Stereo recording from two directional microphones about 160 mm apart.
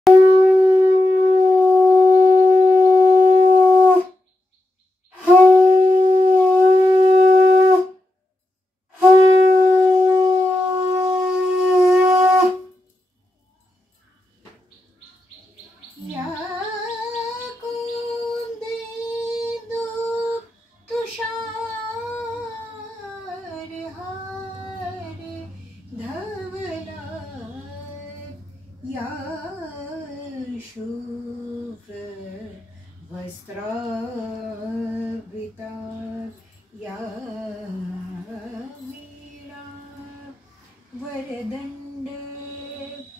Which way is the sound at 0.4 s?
15° right (ahead or behind).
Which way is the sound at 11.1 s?
5° right (ahead or behind).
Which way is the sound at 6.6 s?
15° right (ahead or behind).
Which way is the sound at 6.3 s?
5° left (ahead or behind).